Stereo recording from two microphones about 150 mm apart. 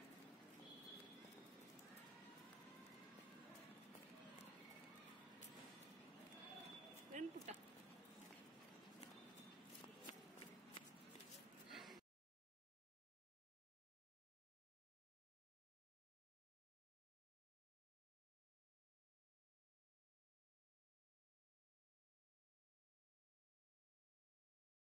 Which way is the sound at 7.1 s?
45° right (ahead or behind).